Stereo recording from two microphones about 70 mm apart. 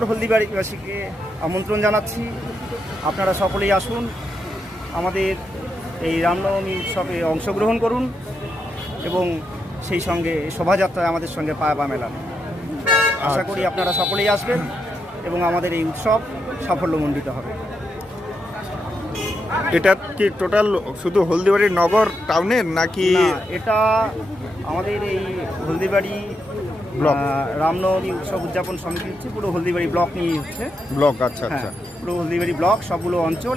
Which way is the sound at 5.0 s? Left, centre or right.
Centre.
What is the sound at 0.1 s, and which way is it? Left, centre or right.
Speech, right.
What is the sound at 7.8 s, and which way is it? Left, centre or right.
Speech, centre.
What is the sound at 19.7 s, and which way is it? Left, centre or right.
Speech, centre.